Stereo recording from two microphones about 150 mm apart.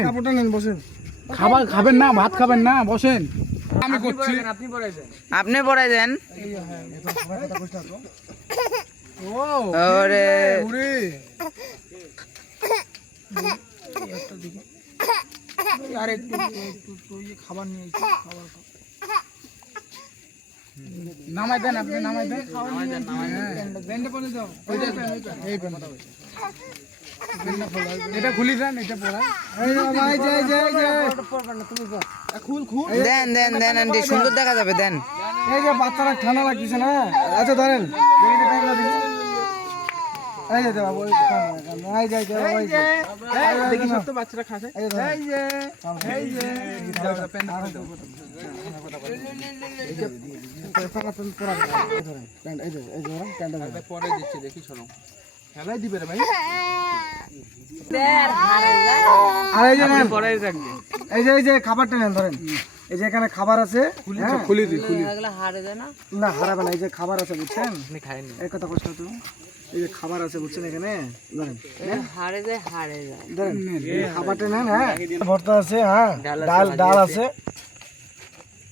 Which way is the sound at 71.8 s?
Centre (ahead or behind).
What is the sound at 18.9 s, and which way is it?
Babbling, 80° left.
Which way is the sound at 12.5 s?
55° left (ahead or behind).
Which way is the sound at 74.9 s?
15° left (ahead or behind).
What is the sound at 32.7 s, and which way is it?
A man's voice, 15° left (ahead or behind).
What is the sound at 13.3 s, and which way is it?
Speech, 55° left (ahead or behind).